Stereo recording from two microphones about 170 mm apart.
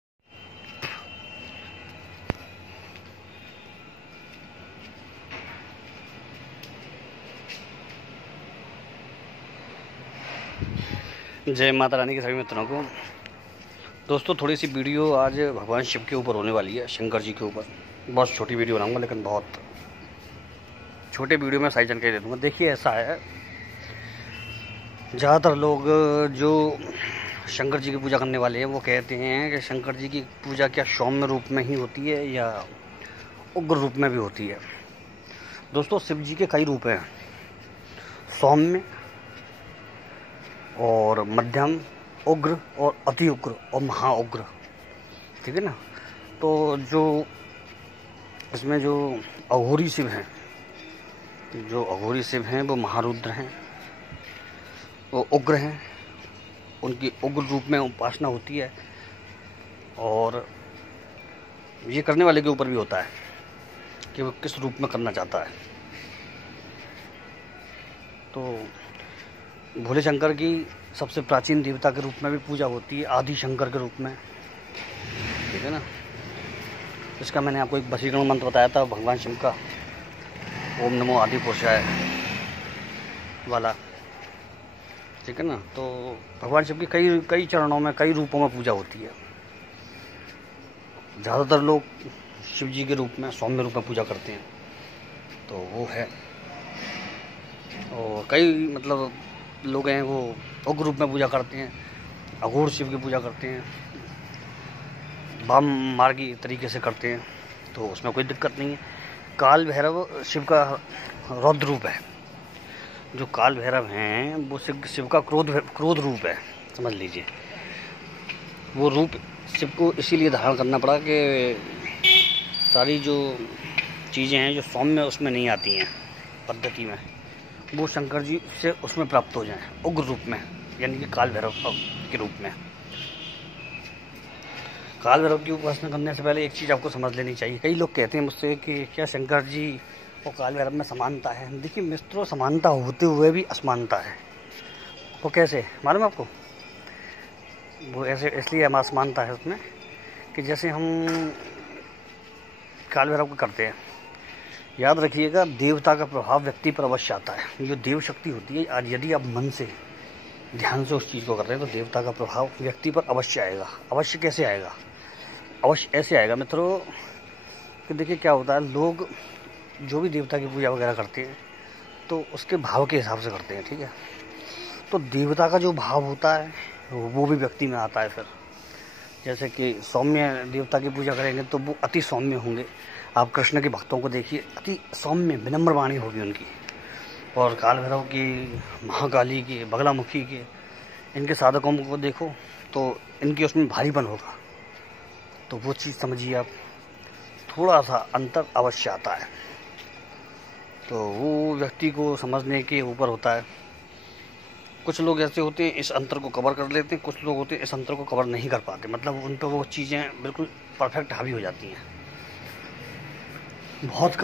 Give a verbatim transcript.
जय माता रानी के सभी मित्रों को। दोस्तों थोड़ी सी वीडियो आज भगवान शिव के ऊपर होने वाली है, शंकर जी के ऊपर। बहुत छोटी वीडियो बनाऊंगा, लेकिन बहुत छोटे वीडियो में सारी जानकारी दे दूंगा। देखिए ऐसा है, ज़्यादातर लोग जो शंकर जी की पूजा करने वाले हैं वो कहते हैं कि शंकर जी की पूजा क्या सौम्य रूप में ही होती है या उग्र रूप में भी होती है। दोस्तों शिव जी के कई रूप हैं, सौम्य और मध्यम, उग्र और अति उग्र और महाउग्र, ठीक है ना। तो जो इसमें जो अघोरी शिव हैं, जो अघोरी शिव हैं वो महारुद्र हैं, वो उग्र हैं, उनकी उग्र रूप में उपासना होती है और ये करने वाले के ऊपर भी होता है कि वो किस रूप में करना चाहता है। तो भोले शंकर की सबसे प्राचीन देवता के रूप में भी पूजा होती है, आदि शंकर के रूप में, ठीक है ना। इसका मैंने आपको एक वशीकरण मंत्र बताया था भगवान शिव का, ओम नमो आदि पुरुषाय वाला, ठीक है ना। तो भगवान शिव की कई कई चरणों में, कई रूपों में पूजा होती है। ज़्यादातर लोग शिव जी के रूप में, सौम्य रूप में पूजा करते हैं, तो वो है। और कई मतलब लोग हैं वो उग्र रूप में पूजा करते हैं, अघोर शिव की पूजा करते हैं, वाम मार्गी तरीके से करते हैं, तो उसमें कोई दिक्कत नहीं है। काल भैरव शिव का रौद्र रूप है। जो काल भैरव हैं वो शिव शिव का क्रोध क्रोध रूप है, समझ लीजिए। वो रूप शिव को इसीलिए धारण करना पड़ा कि सारी जो चीज़ें हैं जो सौम्य उसमें नहीं आती हैं पद्धति में, वो शंकर जी से उसमें प्राप्त हो जाएं, उग्र रूप में, यानी कि काल भैरव के रूप में। काल भैरव की उपासना करने से पहले एक चीज़ आपको समझ लेनी चाहिए। कई लोग कहते हैं मुझसे कि क्या शंकर जी और काल भैरव में समानता है। देखिए मित्रों, समानता होते हुए भी असमानता है। वो कैसे मालूम आपको? वो ऐसे इसलिए हम असमानता है उसमें कि जैसे हम काल भैरव को करते हैं, याद रखिएगा देवता का प्रभाव व्यक्ति पर अवश्य आता है। जो देव शक्ति होती है, आज यदि आप मन से ध्यान से उस चीज़ को कर रहे हैं तो देवता का प्रभाव व्यक्ति पर अवश्य आएगा। अवश्य कैसे आएगा? अवश्य ऐसे आएगा मित्रों कि देखिए क्या होता है, लोग जो भी देवता की पूजा वगैरह करते हैं तो उसके भाव के हिसाब से करते हैं, ठीक है। तो देवता का जो भाव होता है वो भी व्यक्ति में आता है। फिर जैसे कि सौम्य देवता की पूजा करेंगे तो वो अति सौम्य होंगे। आप कृष्ण के भक्तों को देखिए, अति सौम्य विनम्र वाणी होगी उनकी। और काल भैरव की, महाकाली की, बगलामुखी के, इनके साधकों को देखो तो इनकी उसमें भारीपन होगा। तो वो चीज़ समझिए आप, थोड़ा सा अंतर अवश्य आता है। तो वो व्यक्ति को समझने के ऊपर होता है। कुछ लोग ऐसे होते हैं इस अंतर को कवर कर लेते हैं, कुछ लोग होते हैं इस अंतर को कवर नहीं कर पाते, मतलब उन पर वो चीज़ें बिल्कुल परफेक्ट हावी हो जाती हैं। बहुत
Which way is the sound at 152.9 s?
15° right (ahead or behind).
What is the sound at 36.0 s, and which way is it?
Speech, 20° right (ahead or behind).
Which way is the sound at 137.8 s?
20° right (ahead or behind).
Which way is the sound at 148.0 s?
10° right (ahead or behind).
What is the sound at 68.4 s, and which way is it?
Speech, 10° right (ahead or behind).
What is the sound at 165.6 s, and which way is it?
Speech, 10° right (ahead or behind).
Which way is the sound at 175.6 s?
15° right (ahead or behind).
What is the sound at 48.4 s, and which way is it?
Speech, 15° right (ahead or behind).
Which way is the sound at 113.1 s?
25° right (ahead or behind).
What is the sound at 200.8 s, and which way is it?
Speech, 5° left (ahead or behind).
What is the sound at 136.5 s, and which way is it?
Speech, 5° left (ahead or behind).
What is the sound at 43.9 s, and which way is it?
A man's voice, 5° right (ahead or behind).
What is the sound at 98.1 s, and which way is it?
A man's voice, centre (ahead or behind).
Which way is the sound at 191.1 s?
15° right (ahead or behind).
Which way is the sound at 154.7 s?
15° right (ahead or behind).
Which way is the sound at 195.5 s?
25° right (ahead or behind).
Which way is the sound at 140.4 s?
25° left (ahead or behind).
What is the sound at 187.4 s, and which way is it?
Speech, 25° right (ahead or behind).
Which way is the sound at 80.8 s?
Centre (ahead or behind).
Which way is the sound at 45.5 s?
25° right (ahead or behind).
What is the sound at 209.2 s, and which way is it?
Speech, 15° left (ahead or behind).